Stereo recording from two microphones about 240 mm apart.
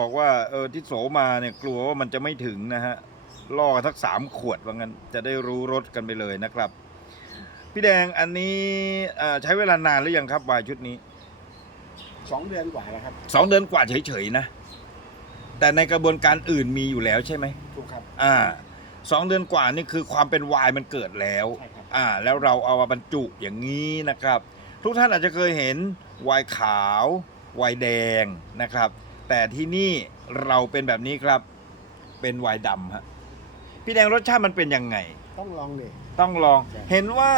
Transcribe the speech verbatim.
บอกว่าเออที่โสมาเนี่ยกลัวว่ามันจะไม่ถึงนะฮะล่อทักสามขวดว่างั้นจะได้รู้รสกันไปเลยนะครับพี่แดงอันนี้ใช้เวลานานหรือยังครับวายชุดนี้สองเดือนกว่าแล้วครับสองเดือนกว่าเฉยๆนะแต่ในกระบวนการอื่นมีอยู่แล้วใช่ไหมถูกครับอ่าสองเดือนกว่านี่คือความเป็นไวน์มันเกิดแล้วใช่ครับอ่าแล้วเราเอามาบรรจุอย่างนี้นะครับทุกท่านอาจจะเคยเห็นไวน์ขาวไวน์แดงนะครับแต่ที่นี่เราเป็นแบบนี้ครับเป็นไวน์ดำฮะพี่แดงรสชาติมันเป็นยังไงต้องลองเลยต้องลองเห็นว่า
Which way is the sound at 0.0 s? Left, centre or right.
Centre.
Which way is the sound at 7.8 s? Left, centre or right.
Centre.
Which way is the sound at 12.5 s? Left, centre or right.
Left.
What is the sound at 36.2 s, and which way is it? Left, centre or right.
A man's voice, centre.